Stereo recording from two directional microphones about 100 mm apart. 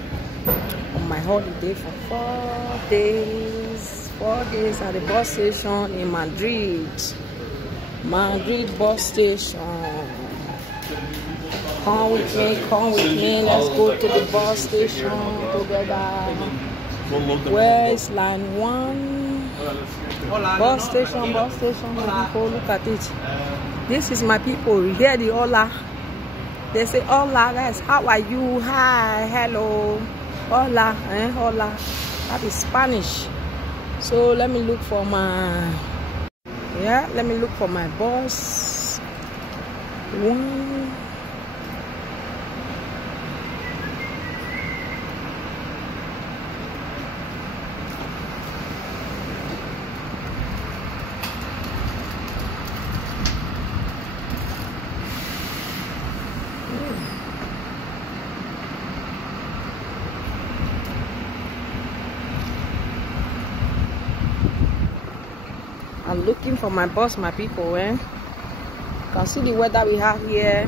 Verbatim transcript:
on my holiday for four days. Four days at the bus station in Madrid. Madrid bus station. Come with me, come with me. Let's go to the bus station together. Where is line one? Bus station, bus station. People, look at it. This is my people. You hear the hola? They say hola, guys. How are you? Hi, hello. Hola, eh? Hola. That is Spanish. So let me look for my. Yeah, let me look for my bus. One. I'm looking for my bus, my people, eh? You can see the weather we have here.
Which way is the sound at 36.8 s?
20° left (ahead or behind).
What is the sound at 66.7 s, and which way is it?
Speech, 25° left (ahead or behind).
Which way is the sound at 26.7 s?
20° left (ahead or behind).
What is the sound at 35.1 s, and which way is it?
Speech, 50° left (ahead or behind).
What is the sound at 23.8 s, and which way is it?
Speech, 15° left (ahead or behind).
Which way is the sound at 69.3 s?
50° left (ahead or behind).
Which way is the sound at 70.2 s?
20° left (ahead or behind).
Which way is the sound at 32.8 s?
50° left (ahead or behind).